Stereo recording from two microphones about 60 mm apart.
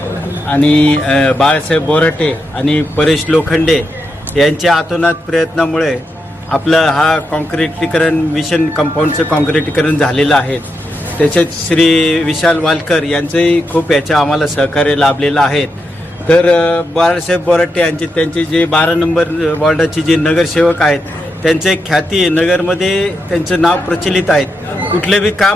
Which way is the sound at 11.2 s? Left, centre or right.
Left.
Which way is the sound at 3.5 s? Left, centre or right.
Centre.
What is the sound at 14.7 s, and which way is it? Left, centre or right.
A man's voice, centre.